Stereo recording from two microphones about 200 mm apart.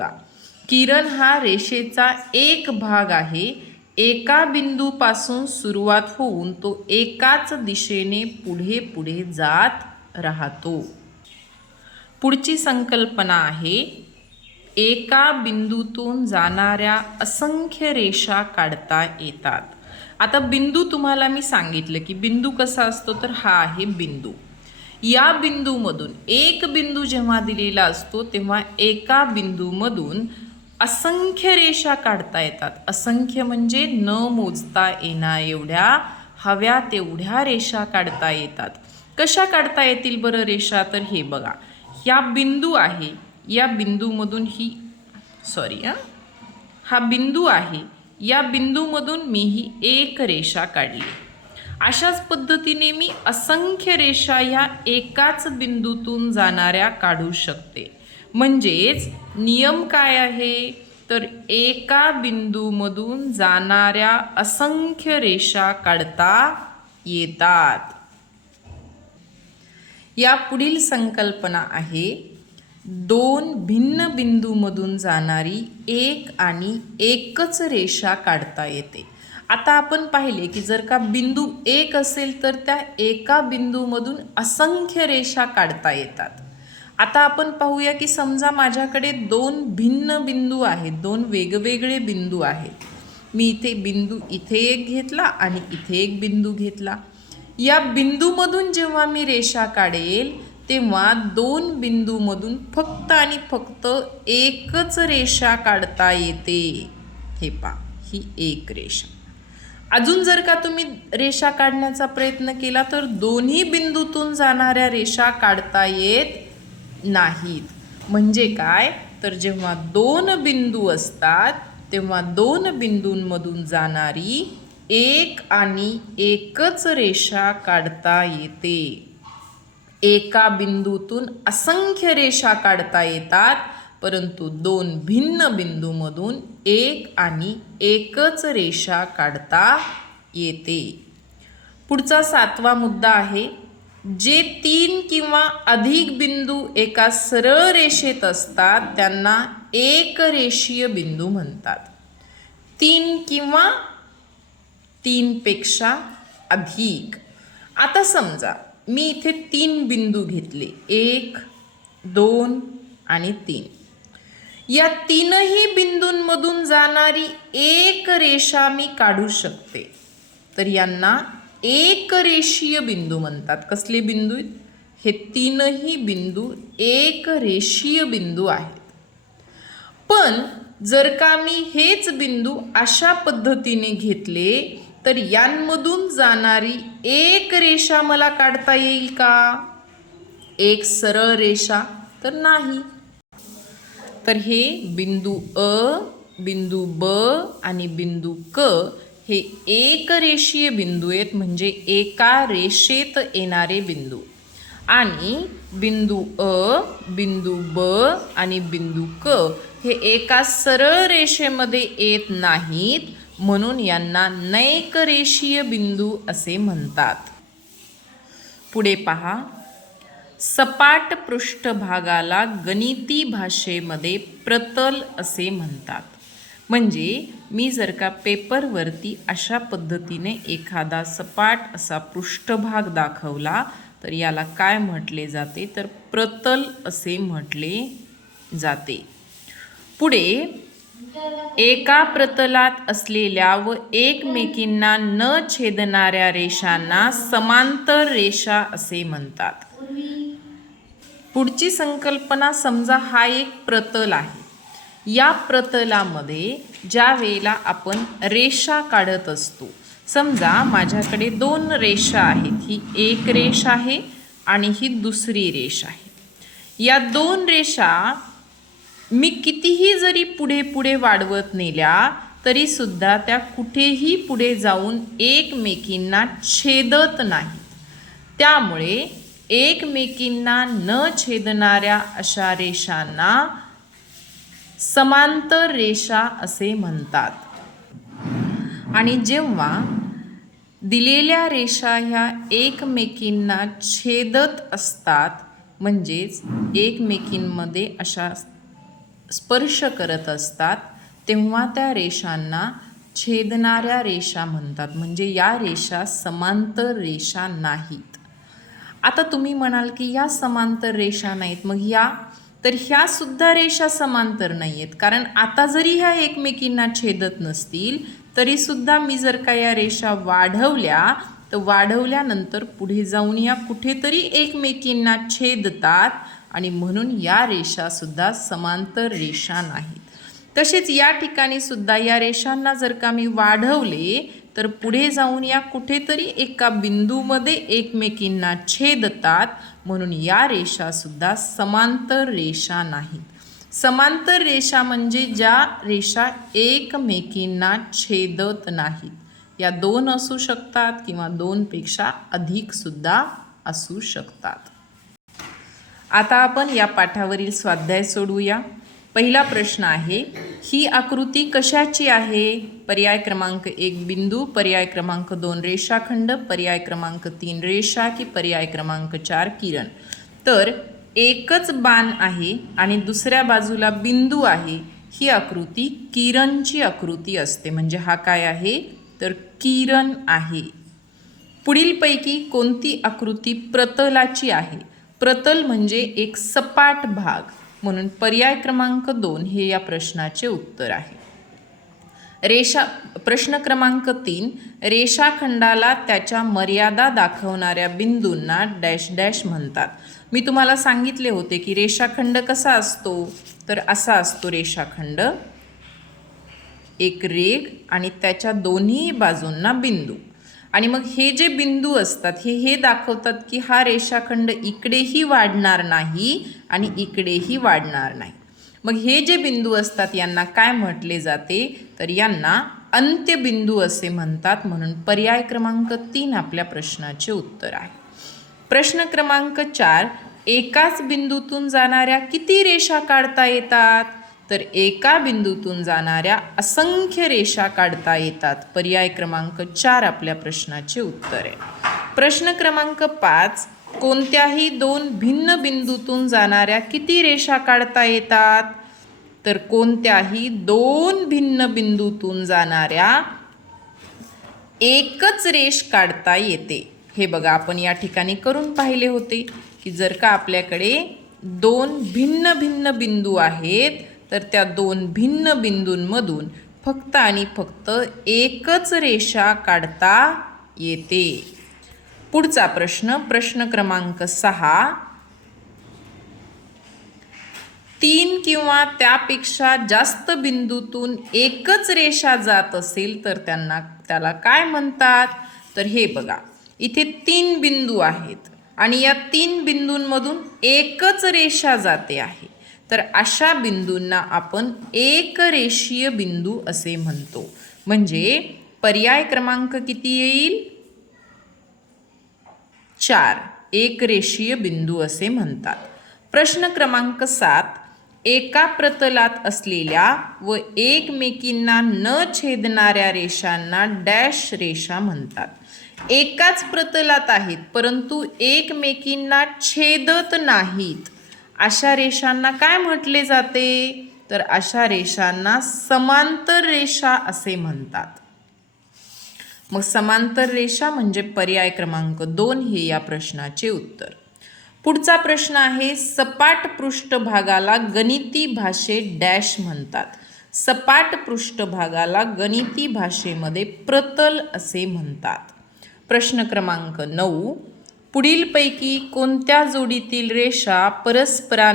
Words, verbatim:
किरण हा रेषेचा एक भाग आहे. एका बिंदूपासून सुरुवात होऊन तो एकाच दिशेने पुढे पुढे जात राहतो. पुढची संकल्पना आहे एका बिंदूतून जाणाऱ्या असंख्य रेषा काढता येतात. आता बिंदू तुम्हाला मी सांगितलं की बिंदू कसा असतो, तर हा आहे बिंदू. या बिंदूमधून एक बिंदू जेव्हा दिलेला असतो तेव्हा एका बिंदूमधून असंख्य रेषा काढता येतात. असंख्य म्हणजे न मोजता येणा एवढ्या, हव्या तेवढ्या रेषा काढता येतात. कशा काढता येतील बरं रेषा, तर हे बघा, या बिंदू आहे, या बिंदूमधून ही सॉरी हा हा बिंदू आहे, या बिंदूमधून मी ही एक रेषा काढली. अशाच पद्धतीने मी असंख्य रेषा ह्या एकाच बिंदूतून जाणाऱ्या काढू शकते. म्हणजेच नियम काय आहे, तर एका बिंदूमधून जाणाऱ्या असंख्य रेषा काढता येतात. या पुढील संकल्पना आहे दोन भिन्न बिंदूमधून जाणारी एक आणि एकच रेषा काढता येते. आता आपण पाहिले की जर का बिंदू एक असेल तर त्या एका बिंदूमधून असंख्य रेषा काढता येतात. आता आपण पाहूया की समजा माझ्याकडे दोन भिन्न बिंदू आहेत, दोन वेगवेगळे बिंदू आहेत. मी इथे बिंदू इथे एक घेतला आणि इथे एक बिंदू घेतला. या बिंदूमधून जेव्हा मी रेषा काढेल तेव्हा दोन बिंदूमधून फक्त आणि फक्त एकच रेषा काढता येते. हे पहा, ही एक रेषा. अजून जर का तुम्ही रेषा काढण्याचा प्रयत्न केला तर दोन्ही बिंदूतून जाणाऱ्या रेषा काढता येत नाहीत. म्हणजे काय, तर जेव्हा दोन बिंदू असतात तेव्हा दोन बिंदूंमधून जाणारी एक आणि एकच रेषा काढता येते. एका बिंदूतून असंख्य रेषा काढता येतात, परंतु दोन भिन्न बिंदूमधून एक आणि एकच रेषा काढता येते. पुढचा सातवा मुद्दा आहे जे तीन किंवा अधिक बिंदू एका सरळ रेषेत असतात त्यांना एक रेषीय बिंदू म्हणतात. तीन किंवा तीनपेक्षा अधिक. आता समजा मी इथे तीन बिंदू घेतले, एक, दोन आणि तीन. या तीनही बिंदूंमधून जाणारी एक रेषा मी काढू शकते, तर यांना एक रेषीय बिंदू म्हणतात. कसले बिंदू आहेत? हे तीनही बिंदू एक रेषीय बिंदू आहेत. पण जर का मी हेच बिंदू अशा पद्धतीने घेतले तर यांमधून जाणारी एक रेषा मला काढता येईल का? एक सरळ रेषा तर नाही. तर हे बिंदू अ, बिंदू ब आणि बिंदू क हे एक रेषीय बिंदू आहेत, म्हणजे एका रेषेत येणारे बिंदू. आणि बिंदू अ, बिंदू ब आणि बिंदू क हे एका सरळ रेषेमध्ये येत नाहीत, म्हणून यांना नैक रेषीय बिंदू असे म्हणतात. पुढे पहा, सपाट पृष्ठभागाला गणिती भाषेमध्ये प्रतल असे म्हणतात. म्हणजे मी जर का पेपरवरती अशा पद्धतीने एखादा सपाट असा पृष्ठभाग दाखवला तर याला काय म्हटले जाते, तर प्रतल असे म्हटले जाते. पुढे एका प्रतलात असलेल्या व एकमेकींना न छेदणाऱ्या रेषांना समांतर रेषा असे म्हणतात. पुढची संकल्पना, समजा हा एक प्रतल आहे. या प्रतलामध्ये ज्या वेळेला आपण रेषा काढत असतो, समजा माझ्याकडे दोन रेषा आहेत, ही एक रेष आहे आणि ही दुसरी रेष आहे. या दोन रेषा मी कितीही जरी पुढे पुढे वाढवत नेल्या तरी सुद्धा त्या कुठेही पुढे जाऊन एकमेकींना छेदत नाहीत. त्यामुळे एकमेकींना न छेदणाऱ्या अशा रेषांना समांतर रेषा असे म्हणतात. आणि जेव्हा दिलेल्या रेषा ह्या एकमेकींना छेदत असतात, म्हणजेच एकमेकींमध्ये अशा स्पर्श करत असतात, तेव्हा त्या रेषांना छेदणाऱ्या रेषा म्हणतात. म्हणजे या रेषा समांतर रेषा नाहीत. आता तुम्ही म्हणाल की या समांतर रेषा नाहीत, मग ह्या तर ह्या सुद्धा रेषा समांतर नाही आहेत. कारण आता जरी ह्या एकमेकींना छेदत नसतील तरीसुद्धा मी जर का या रेषा वाढवल्या तर वाढवल्यानंतर पुढे जाऊन या कुठेतरी एकमेकींना छेदतात आणि म्हणून या रेषासुद्धा समांतर रेषा नाहीत. तसेच या ठिकाणी सुद्धा या रेषांना जर का मी वाढवले तर पुढे जाऊन या कुठेतरी एका बिंदूमध्ये एकमेकींना छेदतात, म्हणून या रेषासुद्धा समांतर रेषा नाहीत. समांतर रेषा म्हणजे ज्या रेषा एकमेकींना छेदत नाहीत. या दोन असू शकतात किंवा दोनपेक्षा अधिकसुद्धा असू शकतात. आता आपण या पाठावरील स्वाध्याय सोडवूया. पहिला प्रश्न आहे, ही आकृती कशाची आहे? पर्याय क्रमांक एक बिंदू, पर्याय क्रमांक दोन रेषाखंड, पर्याय क्रमांक तीन रेषा की पर्याय क्रमांक चार किरण. तर एकच बाण आहे आणि दुसऱ्या बाजूला बिंदू आहे. ही आकृती किरणची आकृती असते. म्हणजे हा काय आहे तर किरण आहे. पुढीलपैकी कोणती आकृती प्रतलाची आहे? प्रतल म्हणजे एक सपाट भाग, म्हणून पर्याय क्रमांक दोन हे या प्रश्नाचे उत्तर आहे. रेषा प्रश्न क्रमांक तीन, रेषाखंडाला त्याच्या मर्यादा दाखवणाऱ्या बिंदूंना डॅश डॅश म्हणतात. मी तुम्हाला सांगितले होते की रेषाखंड कसा असतो, तर असा असतो रेषाखंड, एक रेघ आणि त्याच्या दोन्ही बाजूंना बिंदू. आणि मग हे जे बिंदू असतात हे हे दाखवतात की हा रेषाखंड इकडेही वाढणार नाही आणि इकडेही वाढणार नाही. मग हे जे बिंदू असतात यांना काय म्हटले जाते, तर यांना अंत्यबिंदू असे म्हणतात. म्हणून पर्याय क्रमांक तीन आपल्या प्रश्नाचे उत्तर आहे. प्रश्न क्रमांक चार, एकाच बिंदूतून जाणाऱ्या किती रेषा काढता येतात? तर एका बिंदूतून जाणाऱ्या असंख्य रेषा काढता येतात. पर्याय क्रमांक चार आपल्या प्रश्नाचे उत्तर आहे. प्रश्न क्रमांक पाच, कोणत्याही दोन भिन्न बिंदूतून जाणाऱ्या किती रेषा काढता येतात? तर कोणत्याही दोन भिन्न बिंदूतून जाणाऱ्या एकच रेष काढता येते. हे बघा आपण या ठिकाणी करून पाहिले होते की जर का आपल्याकडे दोन भिन्न भिन्न बिंदू आहेत तर त्या दोन भिन्न बिंदूंमधून फक्त आणि फक्त एकच रेषा काढता येते. पुढचा प्रश्न, प्रश्न क्रमांक सहा, तीन किंवा त्यापेक्षा जास्त बिंदूतून एकच रेषा जात असेल तर त्यांना त्याला काय म्हणतात? तर हे बघा इथे तीन बिंदू आहेत आणि या तीन बिंदूंमधून एकच रेषा जाते आहे. तर अशा बिंदूंना आपण एकरेषीय बिंदू असे म्हणतो. म्हणजे पर्याय क्रमांक किती येईल? चार. एकरेषीय बिंदू असे म्हणतात. प्रश्न क्रमांक सात, एका प्रतलात असलेल्या व एकमेकींना न छेदणाऱ्या रेषांना डॅश रेषा म्हणतात. एकाच प्रतलात आहेत परंतु एकमेकींना छेदत नाहीत, अशा रेषांना काय म्हटले जाते? तर अशा रेषांना समांतर रेषा असे म्हणतात. मग समांतर रेषा म्हणजे पर्याय क्रमांक दोन हे या प्रश्नाचे उत्तर. पुढचा प्रश्न आहे, सपाट पृष्ठभागाला गणिती भाषेत डॅश म्हणतात. सपाट पृष्ठभागाला गणिती भाषेमध्ये प्रतल असे म्हणतात. प्रश्न क्रमांक नऊ, पुढीलपैकी कोणत्या जोडीतील रेषा परस्परांना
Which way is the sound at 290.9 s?
10° left (ahead or behind).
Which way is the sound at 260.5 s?
10° left (ahead or behind).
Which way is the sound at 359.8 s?
15° left (ahead or behind).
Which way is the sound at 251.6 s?
10° left (ahead or behind).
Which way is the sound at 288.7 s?
10° left (ahead or behind).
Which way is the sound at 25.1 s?
15° left (ahead or behind).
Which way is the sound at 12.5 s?
15° left (ahead or behind).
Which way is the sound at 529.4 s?
15° left (ahead or behind).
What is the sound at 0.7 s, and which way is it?
A woman's voice, 15° left (ahead or behind).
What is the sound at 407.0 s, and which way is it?
A woman's voice, 15° left (ahead or behind).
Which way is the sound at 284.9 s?
10° left (ahead or behind).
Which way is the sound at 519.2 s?
15° left (ahead or behind).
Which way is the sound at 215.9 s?
15° left (ahead or behind).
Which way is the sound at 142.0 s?
15° left (ahead or behind).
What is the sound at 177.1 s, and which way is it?
A woman's voice, 20° left (ahead or behind).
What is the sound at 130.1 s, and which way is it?
Speech, 20° left (ahead or behind).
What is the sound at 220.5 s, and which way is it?
A woman's voice, 5° left (ahead or behind).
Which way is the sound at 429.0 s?
15° left (ahead or behind).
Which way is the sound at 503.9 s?
10° left (ahead or behind).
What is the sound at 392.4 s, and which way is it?
A woman's voice, 15° left (ahead or behind).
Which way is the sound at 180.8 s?
20° left (ahead or behind).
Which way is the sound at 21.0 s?
15° left (ahead or behind).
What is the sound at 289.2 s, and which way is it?
A woman's voice, 15° left (ahead or behind).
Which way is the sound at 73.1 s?
15° left (ahead or behind).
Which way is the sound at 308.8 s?
15° left (ahead or behind).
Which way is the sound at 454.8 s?
10° left (ahead or behind).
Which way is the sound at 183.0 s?
15° left (ahead or behind).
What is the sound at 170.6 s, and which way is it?
A woman's voice, 15° left (ahead or behind).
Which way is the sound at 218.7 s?
5° left (ahead or behind).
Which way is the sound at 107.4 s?
20° left (ahead or behind).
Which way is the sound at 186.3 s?
15° left (ahead or behind).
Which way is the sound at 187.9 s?
20° left (ahead or behind).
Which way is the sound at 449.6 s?
15° left (ahead or behind).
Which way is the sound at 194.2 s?
15° left (ahead or behind).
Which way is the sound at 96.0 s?
15° left (ahead or behind).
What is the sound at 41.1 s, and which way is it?
A woman's voice, 15° left (ahead or behind).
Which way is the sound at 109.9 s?
20° left (ahead or behind).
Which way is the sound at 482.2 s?
15° left (ahead or behind).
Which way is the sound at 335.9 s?
15° left (ahead or behind).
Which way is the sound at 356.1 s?
10° left (ahead or behind).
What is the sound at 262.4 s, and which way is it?
Speech, 25° right (ahead or behind).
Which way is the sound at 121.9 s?
20° left (ahead or behind).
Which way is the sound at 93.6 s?
15° left (ahead or behind).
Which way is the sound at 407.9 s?
15° left (ahead or behind).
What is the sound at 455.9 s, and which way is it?
Speech, 15° left (ahead or behind).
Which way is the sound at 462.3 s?
15° left (ahead or behind).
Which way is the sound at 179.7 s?
20° left (ahead or behind).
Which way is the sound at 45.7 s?
15° left (ahead or behind).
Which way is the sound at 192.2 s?
20° left (ahead or behind).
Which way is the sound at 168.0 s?
20° left (ahead or behind).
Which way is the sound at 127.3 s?
20° left (ahead or behind).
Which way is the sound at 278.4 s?
10° left (ahead or behind).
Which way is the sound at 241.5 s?
10° left (ahead or behind).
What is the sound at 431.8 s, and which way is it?
A woman's voice, 15° left (ahead or behind).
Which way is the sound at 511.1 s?
15° left (ahead or behind).